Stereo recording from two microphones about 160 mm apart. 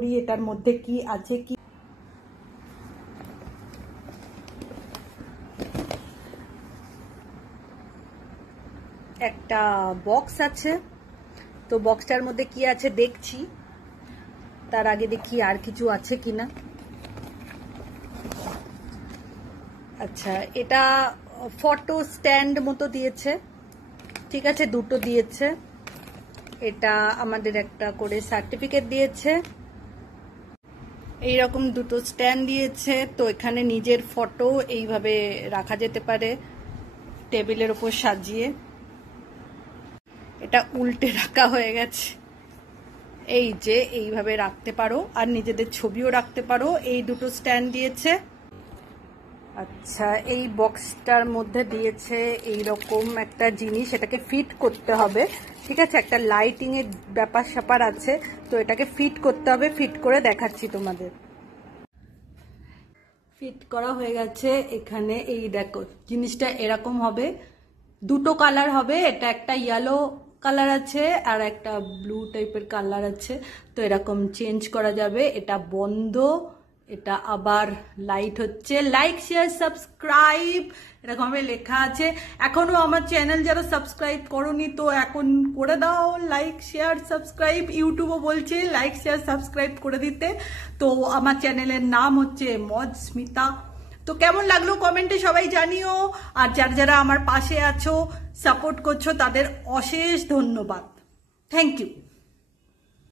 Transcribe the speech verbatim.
এটার মধ্যে কি আছে কি একটা বক্স আছে, তো বক্সটার মধ্যে কি আছে দেখছি, তার আগে দেখি আর কিছু আছে কিনা। আচ্ছা, এটা ফটো স্ট্যান্ড মতো দিয়েছে, ঠিক আছে, দুটো দিয়েছে। এটা আমাদের একটা করে সার্টিফিকেট দিয়েছে, এইরকম দুটো স্ট্যান্ড দিয়েছে। তো এখানে নিজের ফটো এইভাবে রাখা যেতে পারে টেবিলের উপর সাজিয়ে। এটা উল্টে রাখা হয়ে গেছে, এই যে এইভাবে রাখতে পারো, আর নিজেদের ছবিও রাখতে পারো। এই দুটো স্ট্যান্ড দিয়েছে। আচ্ছা, এই বক্সটার মধ্যে দিয়েছে এইরকম একটা জিনিস, এটাকে ফিট করতে হবে, ঠিক আছে, একটা লাইটিং এর ব্যাপার স্যাপার আছে, তো এটাকে ফিট করতে হবে। ফিট করে দেখাচ্ছি তোমাদের। ফিট করা হয়ে গেছে। এখানে এই দেখো জিনিসটা এরকম হবে, দুটো কালার হবে, এটা একটা ইয়েলো কালার আছে আর একটা ব্লু টাইপের কালার আছে, তো এরকম চেঞ্জ করা যাবে। এটা বন্ধ, এটা আবার লাইট হচ্ছে। লাইক শেয়ার সাবস্ক্রাইব এরকম লেখা আছে। এখনো আমার চ্যানেল যারা সাবস্ক্রাইব করোনি তো এখন করে দাও, লাইক শেয়ার সাবস্ক্রাইব। ইউটিউবও বলছে লাইক শেয়ার সাবস্ক্রাইব করে দিতে। তো আমার চ্যানেলের নাম হচ্ছে মধস্মিতা। তো কেমন লাগলো কমেন্টে সবাই জানিও, আর যারা যারা আমার পাশে আছো সাপোর্ট করছো তাদের অশেষ ধন্যবাদ। Thank you.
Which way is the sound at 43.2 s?
15° left (ahead or behind).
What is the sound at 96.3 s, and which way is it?
Speech, 15° left (ahead or behind).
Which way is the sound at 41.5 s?
Centre (ahead or behind).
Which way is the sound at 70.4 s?
15° left (ahead or behind).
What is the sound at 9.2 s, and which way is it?
A woman's voice, 20° left (ahead or behind).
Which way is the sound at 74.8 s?
15° left (ahead or behind).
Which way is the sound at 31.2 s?
15° left (ahead or behind).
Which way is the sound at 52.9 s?
Centre (ahead or behind).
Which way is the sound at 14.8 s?
20° left (ahead or behind).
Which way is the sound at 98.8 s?
20° left (ahead or behind).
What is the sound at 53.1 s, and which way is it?
A woman's voice, 20° left (ahead or behind).